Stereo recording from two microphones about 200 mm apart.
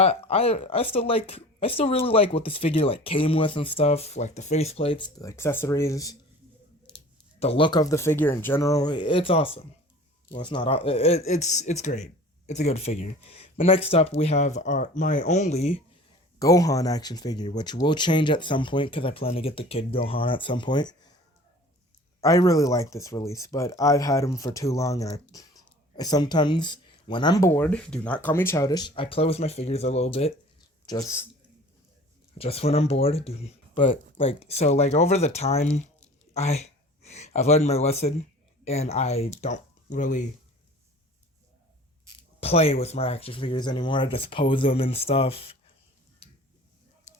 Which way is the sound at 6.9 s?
20° left (ahead or behind).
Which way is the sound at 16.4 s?
15° left (ahead or behind).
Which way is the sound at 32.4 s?
30° left (ahead or behind).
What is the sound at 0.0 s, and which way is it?
Speech, 30° left (ahead or behind).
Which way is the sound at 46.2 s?
30° left (ahead or behind).